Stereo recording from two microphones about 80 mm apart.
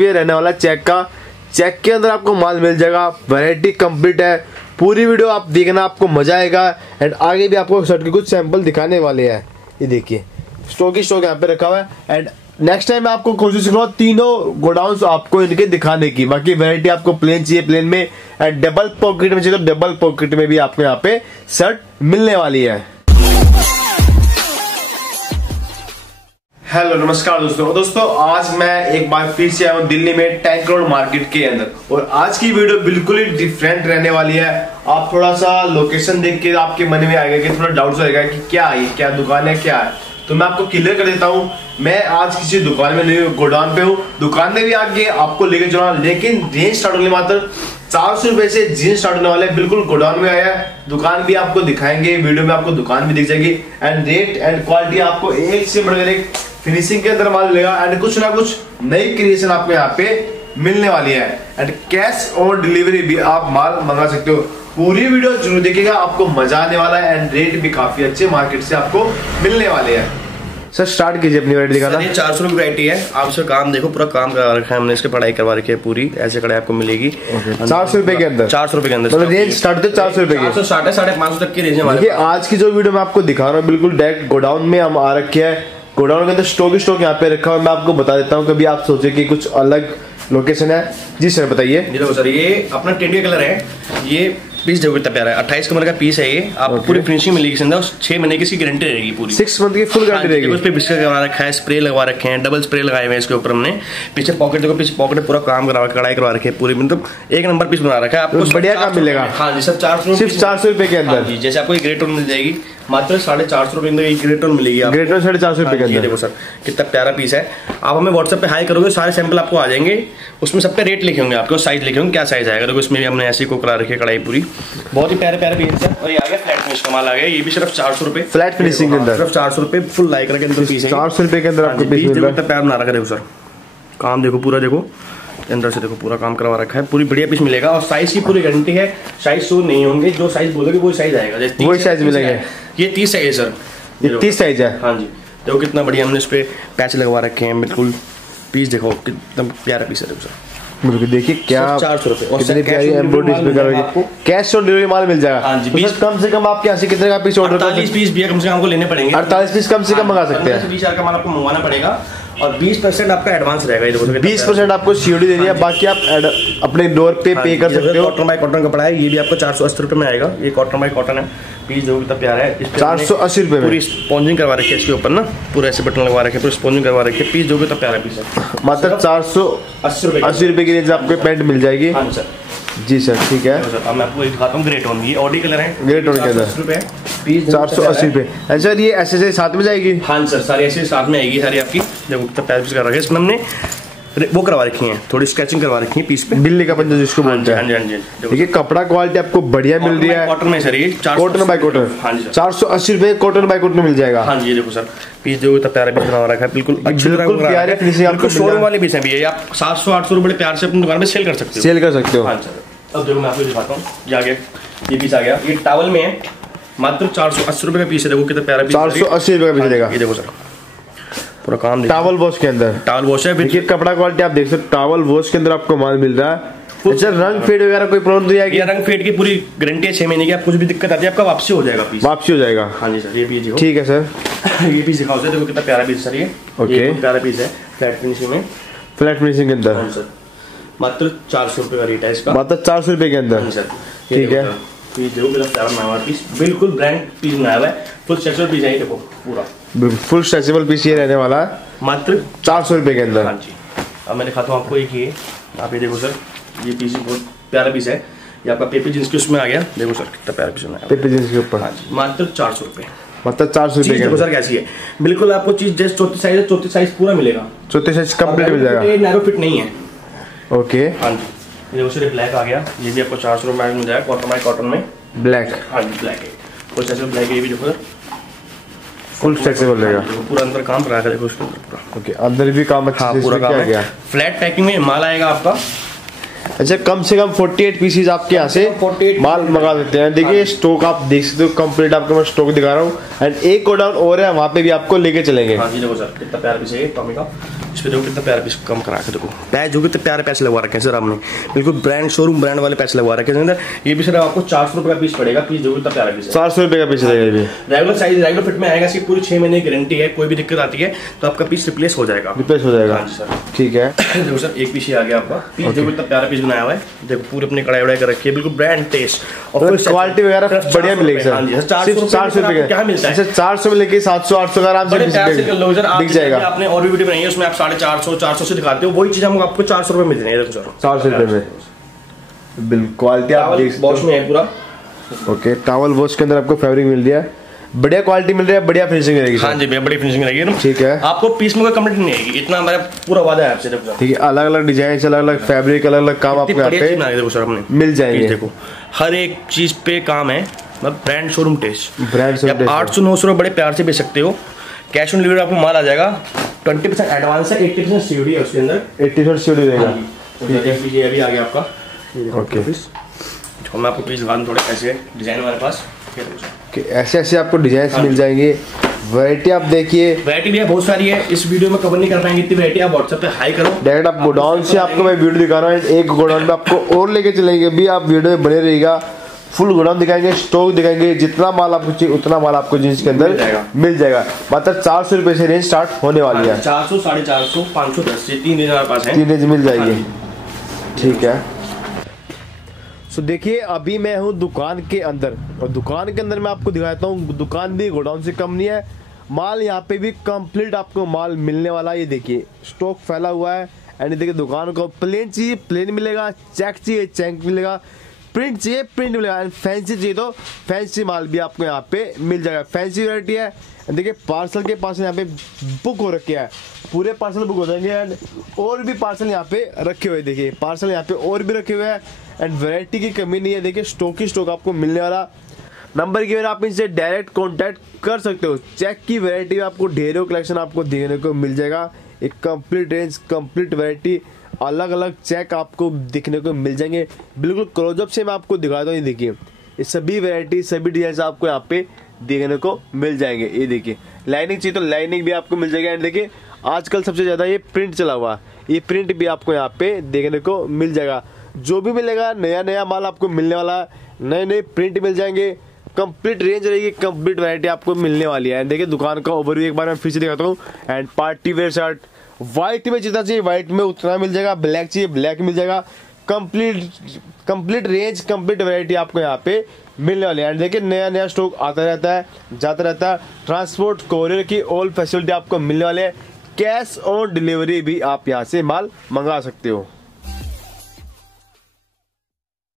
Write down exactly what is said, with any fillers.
ये रहने वाला चेक का। चेक के अंदर आपको माल मिल जाएगा, वैरायटी कंप्लीट है। पूरी वीडियो आप देखना, आपको मजा आएगा। एंड आगे भी आपको शर्ट के कुछ सैंपल दिखाने वाले हैं। ये देखिए स्टॉक ही स्टॉक यहाँ पे रखा हुआ है। एंड नेक्स्ट टाइम मैं आपको कोशिश करूँगा तीनों गोडाउन आपको इनके दिखाने की। बाकी वैरायटी आपको प्लेन चाहिए प्लेन में, एंड डबल पॉकेट में चाहिए तो डबल पॉकेट में भी आपको यहाँ पे शर्ट मिलने वाली है। हेलो नमस्कार दोस्तों दोस्तों आज मैं एक बार फिर से आया हूँ दिल्ली में टैंक रोड मार्केट के अंदर। और आज की वीडियो बिल्कुल ही डिफरेंट रहने वाली है। आप थोड़ा सा लोकेशन देख के आपके मन में आएगा कि थोड़ा डाउट्स आएगा कि क्या है, क्या दुकान है, क्या है। तो मैं आपको क्लियर कर देता हूँ। मैं आज किसी दुकान में नहीं, गोडाउन पे हूँ। दुकान में भी आके आपको लेके चला, लेकिन रेंज स्टार्ट होने मात्र चार सौ रुपए से जींस स्टार्ट होने वाले। बिल्कुल गोडाउन में आया है, दुकान भी आपको दिखाएंगे, वीडियो में आपको दुकान भी दिख जाएगी। एंड रेट एंड क्वालिटी आपको एक से बढ़कर एक फिनिशिंग के अंदर माल मिलेगा। एंड कुछ ना कुछ नई क्रिएशन आपको यहाँ पे मिलने वाली है। एंड कैश ऑन डिलीवरी भी आप माल मंगा सकते हो। पूरी वीडियो जरूर देखिएगा, आपको मजा आने वाला है। एंड रेट भी काफी अच्छे मार्केट से आपको मिलने वाले हैं। सर स्टार्ट कीजिए अपनी वैरायटी दिखाना। ये चार सौ रुपए वैरायटी है। आप इसका काम देखो, पूरा काम करा रखा है हमने, इसके पढ़ाई करवा रखी है पूरी। ऐसे कढ़ाई आपको मिलेगी चार सौ रुपए के अंदर। चार सौ रुपए के अंदर रेंज स्टार्ट है चार सौ रुपए की, साढ़े साढ़े पांच सौ तक की रेंज है। आज की जो वीडियो मैं आपको दिखा रहा हूँ बिल्कुल डायरेक्ट गोडाउन में हम आ रखे हैं। गोडाउन के अंदर स्टॉक स्टॉक यहाँ पे रखा हुआ। मैं आपको बता देता हूँ, कभी आप सोचे कि कुछ अलग लोकेशन है। जी सर बताइए। देखो सर ये अपना टेंट कलर है। ये पीस देखो कितना प्यारा है, अट्ठाईस कमर का पीस है ये। आपको okay. पूरी फिनिशिंग मिलेगी इसके अंदर। छह महीने की इसकी गारंटी रहेगी पूरी, सिक्स मंथ की फुल गारंटी रहेगी। उस पे बिस्किट लगा रखा है, स्प्रे लगवा रखे हैं, डबल स्प्रे लगाए हुए हैं इसके ऊपर हमने। पीछे पॉकेट देखो, पीछे पॉकेट पूरा काम करा कढ़ाई करवा रखे है पूरी, मतलब एक नंबर पीस बना रखा है। आपको बढ़िया काम मिलेगा। हाँ जी सर चार सौ सिर्फ चार सौ रुपए के अंदर जी। जैसे आपको ग्रेट मिल जाएगी मात्र साढ़े चार सौ रुपए अंदर ग्रेट मिलेगी। ग्रेट साढ़े चार सौ रुपए के अंदर। देखो सर कितना प्यारा पीस है। आप हमें व्हाट्सएप पे हाई करोगे, सारे सैंपल आपको आ जाएंगे। उसमें सबका रेट लिखे होंगे, आपको साइज लिखे होंगे क्या साइज आएगा। देखो इसमें भी हमने ऐसी को करा रखी है कढ़ाई पूरी, बहुत ही प्यारे प्यारे पीस है। और ये आ गया फ्लैट फिनिश का माल आ गया। ये भी सिर्फ चार सौ रुपए फ्लैट फिनिशिंग के अंदर, सिर्फ चार सौ रुपए फुल लाइक के अंदर पीस है। चार सौ रुपए के अंदर आपको पीस मिल रहा है। प्यार बना रखा है। देखो सर काम देखो पूरा, देखो अंदर से देखो पूरा काम करवा रखा है। पूरी बढ़िया पीस मिलेगा। और साइज की पूरी गारंटी है, साइज शो नहीं होंगे। जो साइज बोलोगे वही साइज आएगा, जैसे वही साइज मिलेगा। ये तीस साइज है सर, ये तीस साइज है। हाँ जी देखो कितना बढ़िया हमने इस पे पैच लगवा रखे हैं। बिल्कुल पीस देखो कितना प्यारा पीस है। देखो सर देखिए क्या चार सौ रुपए कितनी प्यारी एम्ब्रॉयडरी, कैश ऑन डिलीवरी माल मिल जाएगा। हाँ जी बीस कम से कम आपके यहाँ से कितने का पीस ऑर्डर कर अड़तालीस पीस भी कम से कम आपको लेने पड़ेंगे। अड़तालीस पीस कम से कम मंगा सकते हैं। बीस हजार का माल आपको मंगवाना पड़ेगा और बीस परसेंट आपका एडवांस रहेगा। बीस परसेंट आपको सीओडी देनी है, बाकी आप अपने डोर पे पे कर सकते हो। कॉटन बाय कॉटन कपड़ा है, ये भी आपको चार सौ अस्सी रुपए में आएगा। ये कॉटन बाय कॉटन है। पीस जो कितना प्यारा है, चार सौ अस्सी रुपए में पूरी स्पॉन्जिंग करवा रखी है इसके ऊपर ना, पूरे ऐसे बटन लगवा रखे, पूरी स्पॉन्जिंग करवा रखी है। पीस जो कितना प्यारा पीस है, मतलब चार सौ अस्सी रुपए अस्सी रुपए की रेंज आपको पैंट मिल जाएगी। हाँ सर जी सर ठीक है। अब मैं आपको दिखाता हूँ ग्रे टोन, ये ऑडी कलर है, ग्रे टोन के अंदर पीस चार सौ अस्सी रुपए। सर ये ऐसे से साथ में जाएगी? हाँ सर सारी ऐसे साथ में आएगी सारी आपकी। देखो कितना प्यारा पीस कर रखा है। इसमें हमने वो करवा रखी है, थोड़ी स्केचिंग करवा रखी है पीस पे, बिल्ली का पंजा जिसको बोलते हैं। हाँ जी देखिए कपड़ा क्वालिटी आपको बढ़िया मिल रही है। कॉटन में सर ये कॉटन बाय कॉटन। हाँ जी चार सौ अस्सी रुपए कॉटन बाय कॉटन मिल जाएगा। हाँ जी देखो सर पीस जो इतना प्यारा पीस बना रखा है, बिल्कुल बिल्कुल प्यारे फिनिशिंग आपको शोरूम वाले पीस है भी। आप सात सौ आठ सौ रुपए प्यार से अपनी दुकान में सेल कर सकते हो, सेल कर सकते हो। हाँ सर अब देखो मैं आपको दिखाता हूँ। ये आ गया, ये पीस आ गया, ये टॉवल में है, मात्र चार सौ अस्सी रुपए का पीस है। देखो कितना प्यारा पीस, चार सौ अस्सी रुपए का पीस मिलेगा। ये देखो सर पूरा काम टॉवल वॉश के अंदर, टॉवल वॉश है। देखिए कपड़ा क्वालिटी आप देख सकते हो, टॉवल वॉश के अंदर आपको माल मिल रहा है। अच्छा रंग फेड वगैरह कोई प्रॉब्लम नहीं आएगी? रंग फेड की पूरी गारंटी है, छह महीने की। आप कुछ भी दिक्कत आती है आपका वापसी हो जाएगा, पीस वापसी हो जाएगा। हाँ जी सर ये पीस ठीक है सर। ये पीस दिखाओ सर, देखो कितना प्यारा पीस सर। ये ओके प्यारा पीस है, फ्लैट फिनिशिंग में, फ्लैट फिनिशिंग के अंदर। सर मात्र चार सौ रुपए का रेट है इसका, मात्र चार सौ रुपए के अंदर सर ठीक है। पीस देखो कितना प्यारा बनाया हुआ पीस, बिल्कुल ब्रांड पीस बनाया हुआ है। फुल स्ट्रेचेबल पीस है, देखो पूरा फुल स्ट्रेचेबल पीस ये रहने वाला है, मात्र चार सौ रुपए के अंदर। हाँ जी अब मैं दिखाता हूँ आपको एक ये, आप ये देखो सर, ये पीस बहुत प्यारा पीस है, ये आपका पेपर जींस के उसमें आ गया। देखो सर कितना प्यारा पीस है पेपर जींस के ऊपर। हाँ जी, मात्र चार सौ रुपये, मतलब चार सौ रुपये। देखो सर कैसी है, बिल्कुल आपको चीज जस्ट चौथी साइज है, चौथी साइज पूरा मिलेगा, चौथी साइज कंप्लीट मिल जाएगा, ये नैरो फिट नहीं है। ओके हाँ जी, देखो सर ब्लैक आ गया, ये भी आपको चार सौ रुपये मिल जाएगा, कॉटन बाय कॉटन में ब्लैक। हाँ जी ब्लैक है, कुछ ऐसे ब्लैक है, ये भी देखो सर फुल स्ट्रेचेबल रहेगा, पूरा अंदर काम करा कर देखो उसके अंदर पूरा। ओके अंदर भी काम अच्छा है, पूरा काम है, फ्लैट पैकिंग में माल आएगा आपका। अच्छा कम से कम अड़तालीस पीसेज आपके यहाँ से माल मंगा देते हैं। देखिए स्टॉक आप देख सकते हो, कंप्लीट आपको मैं स्टॉक दिखा रहा हूँ, एंड एक गोडाउन और है, वहाँ पे भी आपको लेके चलेंगे। हाँ जी देखो सर कितना प्यारा पीस है टॉमी का, इस पे देखो कितना प्यारा पीस कम करा के देखो, पैच जो कितने प्यारे पैसे लगवा रखे हैं सर हमने, बिल्कुल ब्रांड शोरूम ब्रांड वाले पैसे लगवा रखे हैं। ये भी सर आपको चार सौ रुपये का पीस पड़ेगा, पीस देखो कितना प्यारा पीस है, चार सौ रुपये का पीस रहेगा। रेगुलर साइज रेगुलर फिट में आएगा, इसकी पूरी छह महीने की गारंटी है, कोई भी दिक्कत आती है तो आपका पीस रिप्लेस हो जाएगा, रिप्लेस हो जाएगा। हाँ जी सर ठीक है। देखो सर एक पीस आ गया आपका, पीस देखो कितना प्यारा पीस बनाया हुआ है, देखो पूरे अपने कढ़ाई वढ़ाई कर रखी है, बिल्कुल ब्रांड टेस्ट और क्वालिटी वगैरह बढ़िया मिलेगी सर। हाँ जी चार सौ रुपये क्या मिलता है, चार सौ में लेके सात सौ आठ सौ आराम से दिख जाएगा। आपने और भी वीडियो बनाई है उसमें आप साढ़े चार सौ चार सौ से दिखाते हो, वही चीज हम आपको चार सौ रुपये मिल रही है, चार सौ रुपये में बिल्कुल क्वालिटी आप देख वॉश में है पूरा। ओके टॉवल वॉश के अंदर आपको फैब्रिक मिल दिया, बढ़िया क्वालिटी मिल रही है, बढ़िया फिनिशिंग रहेगी। हाँ जी बढ़िया फिनिशिंग रहेगी ना, ठीक है। आपको पीस में कोई कंप्लीट नहीं आएगी, इतना हमारा पूरा वादा है आपसे। ठीक है अलग अलग डिजाइन, अलग अलग फैब्रिक, अलग अलग काम आपको मिल जाएंगे। देखो हर एक चीज पे काम है, मतलब ब्रांड शोरूम टेस्ट, ब्रांड आठ सौ नौ सौ बड़े प्यार से बेच सकते हो। कैश ऑन डिलीवरी आपको माल आ जाएगा, ट्वेंटी परसेंट एडवांस है, एट्टी परसेंट सीओडी है उसके अंदर, एट्टी परसेंट सीओडी रहेगा। ये अभी आ गया आपका, ओके मैं आपको पीस दिखा दूं थोड़े ऐसे डिजाइन हमारे पास। ऐसे ऐसे आपको डिजाइन मिल जाएंगे, वैरायटी आप देखिए, वैरायटी भी है बहुत सारी है, इस वीडियो में कवर नहीं कर पाएंगे इतनी वैरायटी। आप व्हाट्सएप पे हाई करो, डायरेक्ट आप गोडाउन से आपको मैं वीडियो दिखा रहा हूँ, एक गोडाउन में आपको और लेके चलेंगे भी, आप वीडियो में बने रहेगा, फुल गोडाउन दिखाएंगे, स्टॉक दिखाएंगे, जितना माल आपको चाहिए उतना माल आपको जींस के अंदर मिल जाएगा। मतलब चार सौ रुपए से रेंज स्टार्ट होने वाली है, चार सौ साढ़े चार सौ पाँच सौ दस से तीन रेंज हमारे पास है, तीन रेंज मिल जाएगी। ठीक है सो so, देखिए अभी मैं हूँ दुकान के अंदर, और दुकान के अंदर मैं आपको दिखाता हूँ, दुकान भी गोडाउन से कम नहीं है, माल यहाँ पे भी कंप्लीट आपको माल मिलने वाला है। ये देखिए स्टॉक फैला हुआ है, एंड देखिए दुकान को प्लेन चाहिए प्लेन मिलेगा, चेक चाहिए चेक मिलेगा, प्रिंट चाहिए प्रिंट मिलेगा, एंड फैंसी चाहिए तो फैंसी माल भी आपको यहाँ पे मिल जाएगा, फैंसी वैरायटी है। देखिए पार्सल के पार्सल यहाँ पे बुक हो रखे हैं, पूरे पार्सल बुक हो जाएंगे, एंड और भी पार्सल यहाँ पे रखे हुए, देखिए पार्सल यहाँ पे और भी रखे हुए हैं, एंड वैरायटी की कमी नहीं है। देखिए स्टॉक ही स्टॉक आपको मिलने वाला, नंबर की वजह आप इनसे डायरेक्ट कांटेक्ट कर सकते हो। चेक की वैरायटी आपको ढेरों कलेक्शन आपको देखने को मिल जाएगा, एक कंप्लीट रेंज कंप्लीट वैरायटी, अलग अलग चेक आपको दिखने को मिल जाएंगे। बिल्कुल क्लोजअप से मैं आपको दिखाता हूँ, ये देखिए ये सभी वैरायटी सभी डिजाइन आपको यहाँ पे देखने को मिल जाएंगे। ये देखिए लाइनिंग चाहिए तो लाइनिंग भी आपको मिल जाएगी, एंड देखिए आजकल सबसे ज्यादा ये प्रिंट चला हुआ, ये प्रिंट भी आपको यहाँ पे देखने को मिल जाएगा। जो भी मिलेगा नया नया माल आपको मिलने वाला है, नए नए प्रिंट मिल जाएंगे, कंप्लीट रेंज रहेगी, कंप्लीट वैरायटी आपको मिलने वाली है। देखिए दुकान का ओवरव्यू एक बार मैं फिर से दिखाता हूँ, and party wear shirt white में जितना चाहिए व्हाइट में उतना मिल जाएगा, ब्लैक चाहिए ब्लैक मिल जाएगा, complete complete range complete variety आपको यहाँ पे मिलने वाली है। देखिए नया नया स्टॉक आता रहता है जाता रहता है, ट्रांसपोर्ट कोरियर की ऑल फैसिलिटी आपको मिलने वाले है, कैश ऑन डिलीवरी भी आप यहाँ से माल मंगा सकते हो।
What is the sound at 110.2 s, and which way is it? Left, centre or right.
Speech, centre.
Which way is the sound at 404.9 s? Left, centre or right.
Left.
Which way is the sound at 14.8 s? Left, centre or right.
Centre.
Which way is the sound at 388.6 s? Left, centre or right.
Centre.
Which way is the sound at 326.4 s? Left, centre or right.
Right.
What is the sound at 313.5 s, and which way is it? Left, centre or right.
Speech, centre.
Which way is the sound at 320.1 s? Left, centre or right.
Centre.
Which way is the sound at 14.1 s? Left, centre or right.
Left.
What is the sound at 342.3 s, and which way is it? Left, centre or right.
A man's voice, centre.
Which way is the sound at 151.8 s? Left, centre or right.
Left.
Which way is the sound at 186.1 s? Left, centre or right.
Centre.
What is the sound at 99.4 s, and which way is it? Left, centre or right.
A man's voice, left.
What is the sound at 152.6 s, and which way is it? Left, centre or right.
A man's voice, left.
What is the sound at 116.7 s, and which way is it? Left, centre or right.
A man's voice, left.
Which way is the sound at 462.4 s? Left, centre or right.
Centre.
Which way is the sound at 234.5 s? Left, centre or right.
Left.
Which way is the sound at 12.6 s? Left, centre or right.
Left.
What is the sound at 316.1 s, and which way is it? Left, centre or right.
A man's voice, centre.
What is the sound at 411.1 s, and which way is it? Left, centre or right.
Speech, left.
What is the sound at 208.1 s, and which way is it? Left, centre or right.
A man's voice, left.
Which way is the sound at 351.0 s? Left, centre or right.
Centre.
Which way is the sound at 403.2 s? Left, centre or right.
Left.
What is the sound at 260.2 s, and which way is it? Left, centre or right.
A man's voice, left.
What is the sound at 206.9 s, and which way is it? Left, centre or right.
A man's voice, left.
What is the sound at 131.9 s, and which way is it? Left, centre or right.
A man's voice, left.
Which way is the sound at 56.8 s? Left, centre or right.
Centre.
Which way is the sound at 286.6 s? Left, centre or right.
Centre.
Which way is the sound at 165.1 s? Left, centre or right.
Centre.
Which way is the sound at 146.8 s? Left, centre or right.
Left.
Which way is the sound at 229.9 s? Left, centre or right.
Centre.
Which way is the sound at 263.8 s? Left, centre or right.
Left.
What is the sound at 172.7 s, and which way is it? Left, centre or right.
A man's voice, centre.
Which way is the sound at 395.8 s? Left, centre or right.
Centre.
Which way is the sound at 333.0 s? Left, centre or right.
Centre.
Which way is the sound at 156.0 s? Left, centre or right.
Left.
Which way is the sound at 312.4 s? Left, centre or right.
Centre.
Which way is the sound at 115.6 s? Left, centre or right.
Left.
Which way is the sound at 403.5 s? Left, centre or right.
Centre.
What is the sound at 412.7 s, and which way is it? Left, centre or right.
Speech, left.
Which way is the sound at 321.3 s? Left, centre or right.
Left.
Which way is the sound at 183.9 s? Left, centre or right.
Left.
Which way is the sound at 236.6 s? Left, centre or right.
Centre.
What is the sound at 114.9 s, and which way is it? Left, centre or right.
A man's voice, left.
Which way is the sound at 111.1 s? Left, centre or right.
Centre.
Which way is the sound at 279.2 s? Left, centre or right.
Centre.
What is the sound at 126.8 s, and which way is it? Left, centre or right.
Speech, centre.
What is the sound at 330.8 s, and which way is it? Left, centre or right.
Speech, centre.